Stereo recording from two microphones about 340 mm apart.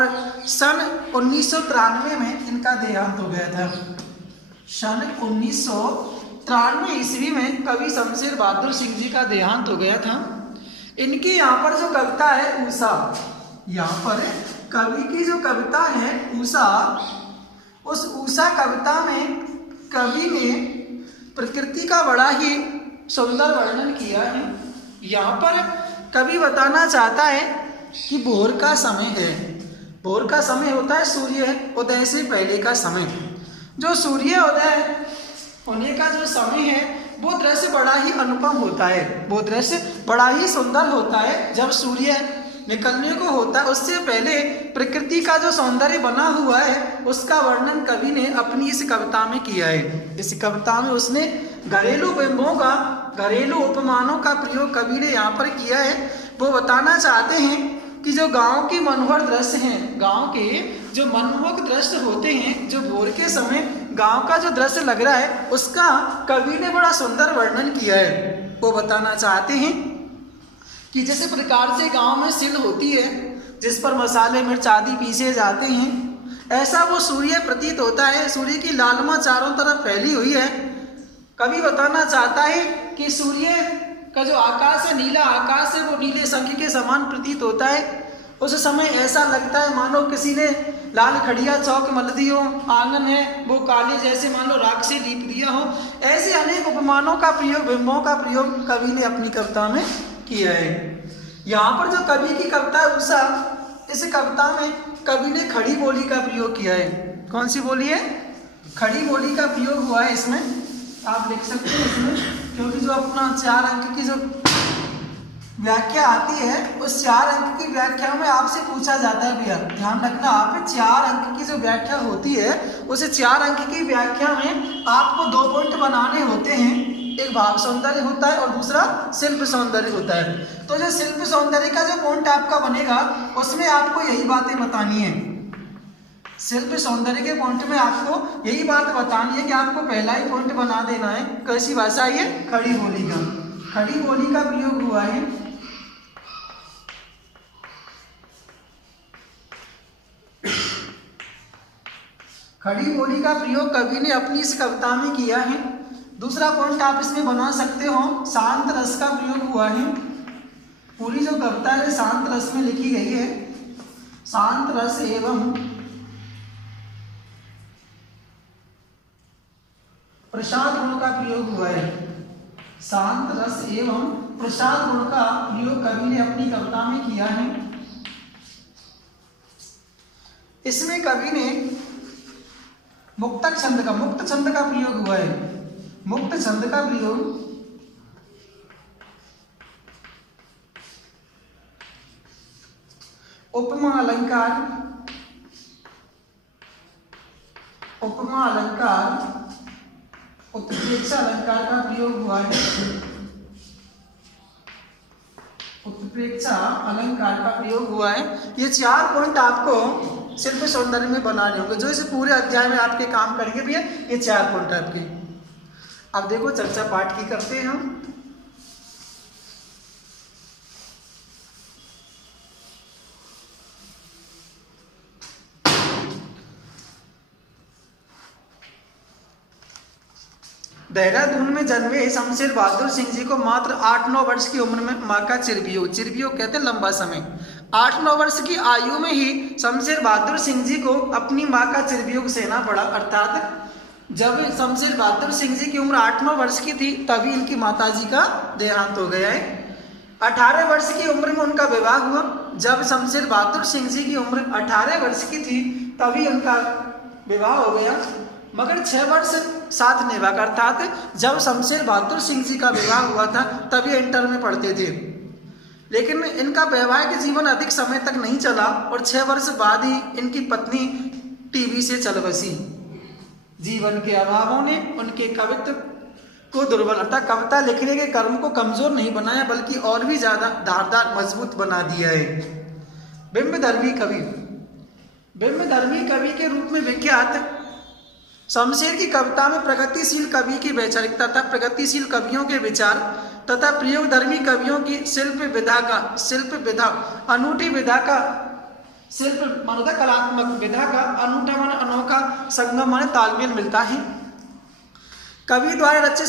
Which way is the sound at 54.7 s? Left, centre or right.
Centre.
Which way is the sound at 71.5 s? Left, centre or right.
Centre.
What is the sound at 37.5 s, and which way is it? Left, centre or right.
A woman's voice, centre.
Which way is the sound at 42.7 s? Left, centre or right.
Centre.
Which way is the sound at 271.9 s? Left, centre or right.
Centre.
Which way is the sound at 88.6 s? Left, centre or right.
Centre.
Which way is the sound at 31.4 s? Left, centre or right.
Centre.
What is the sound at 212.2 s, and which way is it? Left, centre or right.
Speech, centre.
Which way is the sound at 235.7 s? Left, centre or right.
Centre.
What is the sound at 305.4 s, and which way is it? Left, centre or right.
A woman's voice, centre.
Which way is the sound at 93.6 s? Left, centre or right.
Right.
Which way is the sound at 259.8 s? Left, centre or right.
Centre.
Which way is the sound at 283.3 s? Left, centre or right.
Centre.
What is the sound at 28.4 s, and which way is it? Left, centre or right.
A woman's voice, centre.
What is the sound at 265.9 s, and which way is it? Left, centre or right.
A woman's voice, centre.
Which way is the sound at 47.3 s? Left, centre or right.
Centre.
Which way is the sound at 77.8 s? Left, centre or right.
Centre.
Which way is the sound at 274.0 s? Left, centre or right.
Centre.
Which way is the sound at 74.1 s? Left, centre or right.
Centre.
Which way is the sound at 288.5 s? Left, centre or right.
Centre.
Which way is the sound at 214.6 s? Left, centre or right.
Centre.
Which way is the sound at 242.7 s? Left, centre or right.
Centre.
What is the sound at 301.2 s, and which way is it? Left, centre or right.
Speech, centre.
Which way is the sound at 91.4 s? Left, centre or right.
Centre.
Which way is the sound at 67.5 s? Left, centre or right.
Centre.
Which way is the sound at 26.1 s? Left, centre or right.
Centre.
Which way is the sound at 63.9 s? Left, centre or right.
Centre.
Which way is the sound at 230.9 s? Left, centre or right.
Centre.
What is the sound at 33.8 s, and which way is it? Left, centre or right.
Speech, centre.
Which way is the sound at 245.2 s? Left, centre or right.
Centre.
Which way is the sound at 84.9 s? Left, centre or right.
Centre.